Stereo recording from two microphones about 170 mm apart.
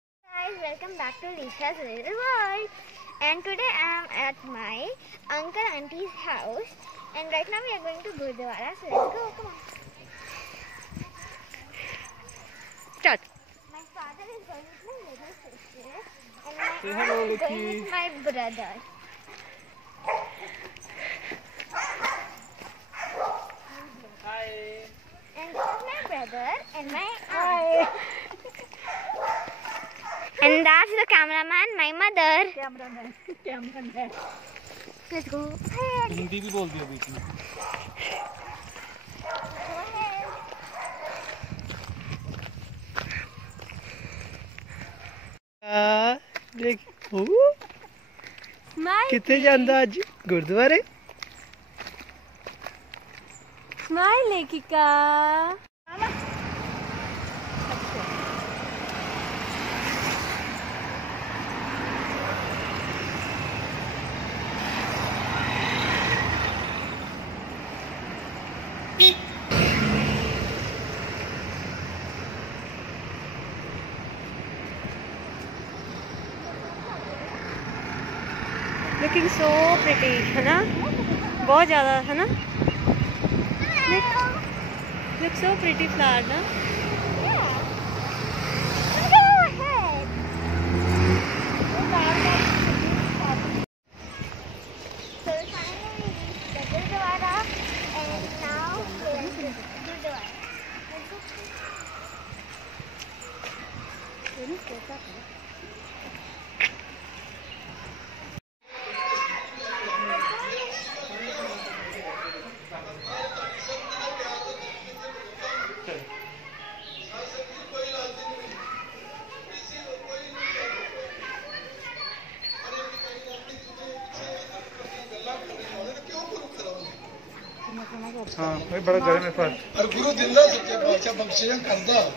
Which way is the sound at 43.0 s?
30° right (ahead or behind).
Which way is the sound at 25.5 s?
Centre (ahead or behind).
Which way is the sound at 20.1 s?
10° right (ahead or behind).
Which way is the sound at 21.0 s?
5° right (ahead or behind).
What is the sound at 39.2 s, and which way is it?
Dog, 15° right (ahead or behind).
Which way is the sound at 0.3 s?
15° left (ahead or behind).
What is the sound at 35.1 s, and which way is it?
Speech, 5° left (ahead or behind).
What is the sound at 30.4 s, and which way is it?
A woman's voice, 5° right (ahead or behind).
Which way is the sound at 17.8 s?
5° right (ahead or behind).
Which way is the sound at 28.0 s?
10° right (ahead or behind).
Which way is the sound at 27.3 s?
15° left (ahead or behind).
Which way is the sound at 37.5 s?
5° right (ahead or behind).